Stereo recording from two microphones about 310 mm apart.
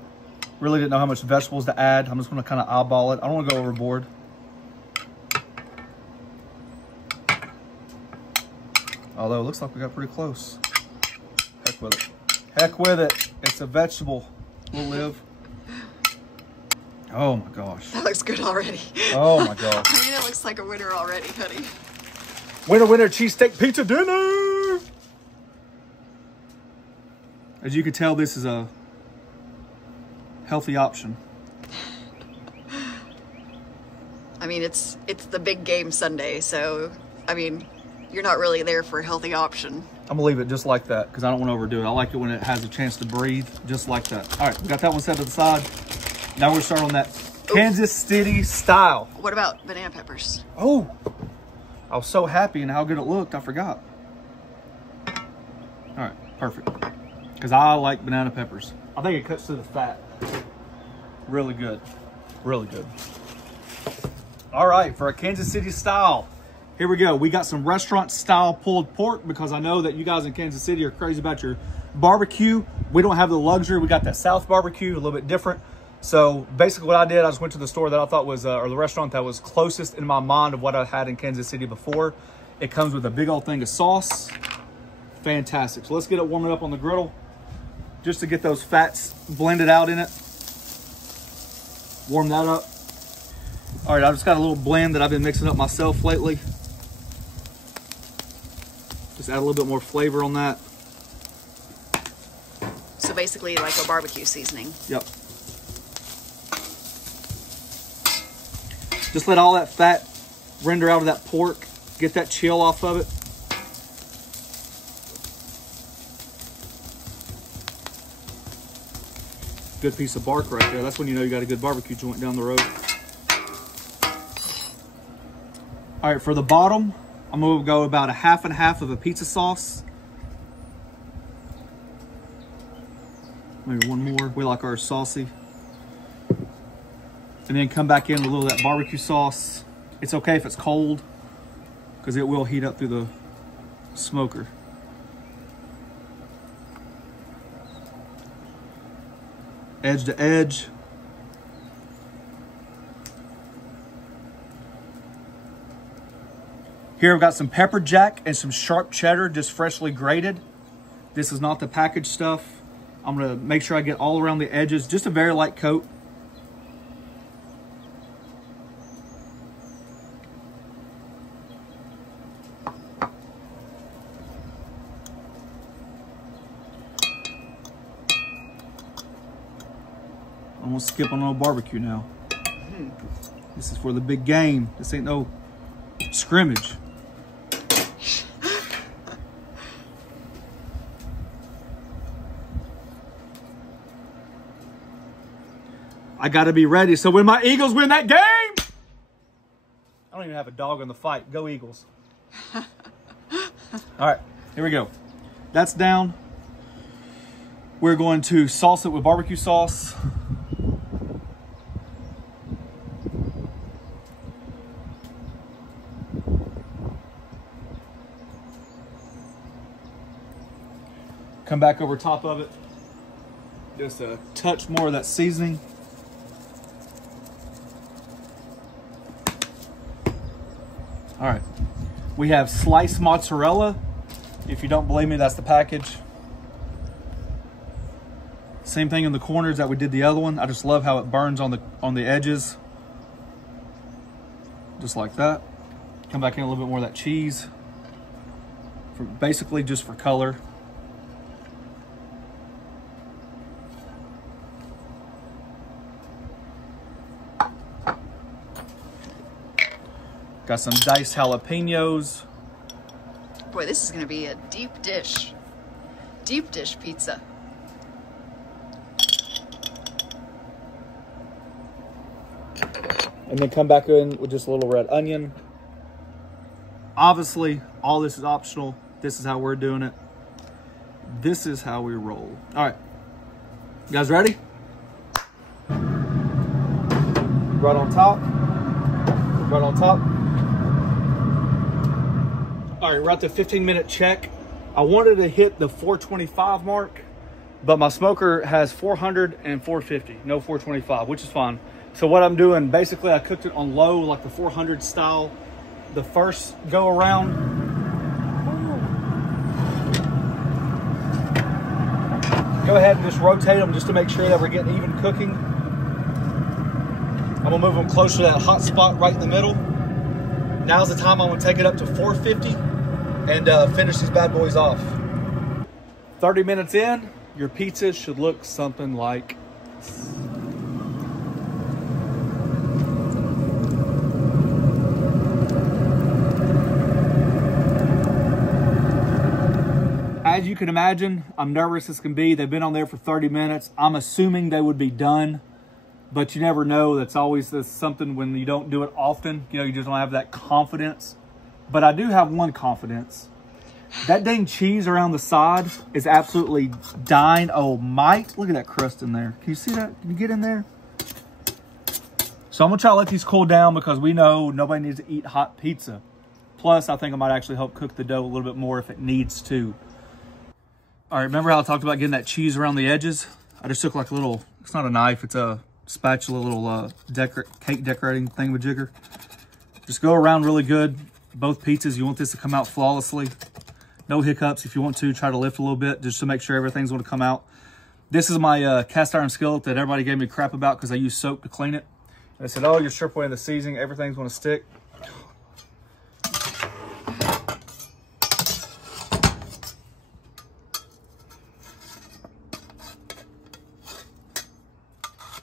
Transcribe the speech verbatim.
Really didn't know how much vegetables to add. I'm just gonna kind of eyeball it. I don't wanna go overboard. Although it looks like we got pretty close. Heck with it. Heck with it. It's a vegetable. We'll live. Oh my gosh. That looks good already. Oh my gosh. I mean, it looks like a winner already, honey. Winner, winner, cheesesteak pizza dinner. As you can tell, this is a healthy option. I mean, it's it's the big game Sunday, so I mean, you're not really there for a healthy option. I'm gonna leave it just like that because I don't want to overdo it. I like it when it has a chance to breathe, just like that. All right, we got that one set to the side. Now we're gonna start on that Kansas City style. What about banana peppers? Oh, I was so happy and how good it looked, I forgot. All right, perfect. Because I like banana peppers. I think it cuts through the fat. Really good, really good. All right, for a Kansas City style, here we go. We got some restaurant style pulled pork because I know that you guys in Kansas City are crazy about your barbecue. We don't have the luxury. We got that South barbecue, a little bit different. So basically what I did, I just went to the store that I thought was, uh, or the restaurant that was closest in my mind of what I had in Kansas City before. It comes with a big old thing of sauce. Fantastic. So let's get it warming up on the griddle just to get those fats blended out in it. Warm that up. All right, I've just got a little blend that I've been mixing up myself lately. Just add a little bit more flavor on that. So basically like a barbecue seasoning. Yep. Just let all that fat render out of that pork. Get that chill off of it. Good piece of bark right there. That's when you know you got a good barbecue joint down the road. All right, for the bottom, I'm gonna go about a half and a half of a pizza sauce. Maybe one more. We like ours saucy. And then come back in with a little of that barbecue sauce. It's okay if it's cold because it will heat up through the smoker. Edge to edge. Here I've got some pepper jack and some sharp cheddar just freshly grated. This is not the packaged stuff. I'm gonna make sure I get all around the edges, just a very light coat. I'm gonna skip on no barbecue now. Mm-hmm. This is for the big game. This ain't no scrimmage. I gotta be ready. So when my Eagles win that game, I don't even have a dog in the fight. Go Eagles. All right, here we go. That's down. We're going to sauce it with barbecue sauce. Come back over top of it. Just a touch more of that seasoning. All right, we have sliced mozzarella. If you don't believe me, that's the package. Same thing in the corners that we did the other one. I just love how it burns on the on the edges. Just like that. Come back in a little bit more of that cheese. For basically just for color. Got some diced jalapenos. Boy, this is gonna be a deep dish. Deep dish pizza. And then come back in with just a little red onion. Obviously, all this is optional. This is how we're doing it. This is how we roll. All right, you guys ready? Right on top, right on top. All right, we're at the fifteen minute check. I wanted to hit the four twenty-five mark, but my smoker has four hundred and four fifty, no four twenty-five, which is fine. So what I'm doing, basically I cooked it on low, like the four hundred style, the first go around. Go ahead and just rotate them just to make sure that we're getting even cooking. I'm gonna move them closer to that hot spot right in the middle. Now's the time I'm gonna take it up to four fifty and uh, finish these bad boys off. thirty minutes in, your pizza should look something like this. As you can imagine, I'm nervous as can be. They've been on there for thirty minutes. I'm assuming they would be done, but you never know. That's always something when you don't do it often. You know, you just don't have that confidence. But I do have one confidence. That dang cheese around the side is absolutely dying. Oh, Mike, look at that crust in there. Can you see that? Can you get in there? So I'm gonna try to let these cool down because we know nobody needs to eat hot pizza. Plus, I think I might actually help cook the dough a little bit more if it needs to. All right, remember how I talked about getting that cheese around the edges? I just took like a little, it's not a knife, it's a spatula, little uh, decor cake decorating thingamajigger. Just go around really good. Both pizzas, you want this to come out flawlessly. No hiccups. If you want to, try to lift a little bit just to make sure everything's going to come out. This is my uh, cast iron skillet that everybody gave me crap about because I used soap to clean it. And they said, oh, you're strip away the seasoning, everything's going to stick.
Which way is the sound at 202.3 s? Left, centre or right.
Centre.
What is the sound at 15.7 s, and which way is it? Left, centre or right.
Dishes, centre.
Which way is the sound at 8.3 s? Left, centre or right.
Centre.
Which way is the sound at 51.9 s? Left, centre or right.
Centre.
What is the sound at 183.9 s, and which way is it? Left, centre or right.
Speech, centre.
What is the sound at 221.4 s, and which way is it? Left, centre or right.
A man's voice, centre.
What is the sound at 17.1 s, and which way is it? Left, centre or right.
A woman's voice, centre.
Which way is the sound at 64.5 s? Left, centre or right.
Centre.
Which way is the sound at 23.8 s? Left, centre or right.
Centre.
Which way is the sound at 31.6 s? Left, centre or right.
Centre.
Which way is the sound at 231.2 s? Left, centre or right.
Centre.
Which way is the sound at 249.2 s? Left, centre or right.
Centre.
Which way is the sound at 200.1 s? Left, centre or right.
Centre.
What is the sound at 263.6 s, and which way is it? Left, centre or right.
A man's voice, centre.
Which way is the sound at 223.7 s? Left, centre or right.
Left.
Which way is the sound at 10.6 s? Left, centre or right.
Centre.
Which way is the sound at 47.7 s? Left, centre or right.
Centre.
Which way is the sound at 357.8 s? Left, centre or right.
Centre.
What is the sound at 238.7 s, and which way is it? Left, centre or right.
Speech, centre.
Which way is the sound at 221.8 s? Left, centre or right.
Centre.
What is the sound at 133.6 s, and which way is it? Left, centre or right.
Speech, centre.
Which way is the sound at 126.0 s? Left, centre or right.
Centre.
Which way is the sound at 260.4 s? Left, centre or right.
Centre.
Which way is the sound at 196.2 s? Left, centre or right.
Centre.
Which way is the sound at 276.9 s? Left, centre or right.
Centre.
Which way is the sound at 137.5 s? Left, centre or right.
Centre.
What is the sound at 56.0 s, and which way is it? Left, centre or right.
Speech, centre.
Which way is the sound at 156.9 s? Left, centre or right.
Centre.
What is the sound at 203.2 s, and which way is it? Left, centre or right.
Gasp, centre.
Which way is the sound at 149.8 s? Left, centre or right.
Centre.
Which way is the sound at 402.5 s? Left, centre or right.
Centre.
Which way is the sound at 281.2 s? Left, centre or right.
Centre.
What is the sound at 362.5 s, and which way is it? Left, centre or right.
Speech, centre.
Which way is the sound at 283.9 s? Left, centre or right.
Centre.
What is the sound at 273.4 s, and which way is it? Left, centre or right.
Speech, centre.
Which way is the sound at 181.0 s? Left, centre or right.
Centre.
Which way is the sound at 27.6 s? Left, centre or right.
Centre.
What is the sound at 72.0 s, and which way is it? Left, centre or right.
A man's voice, centre.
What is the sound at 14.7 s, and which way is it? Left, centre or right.
A woman's voice, centre.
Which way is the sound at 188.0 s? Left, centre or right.
Centre.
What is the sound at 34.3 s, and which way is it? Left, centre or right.
A woman's voice, centre.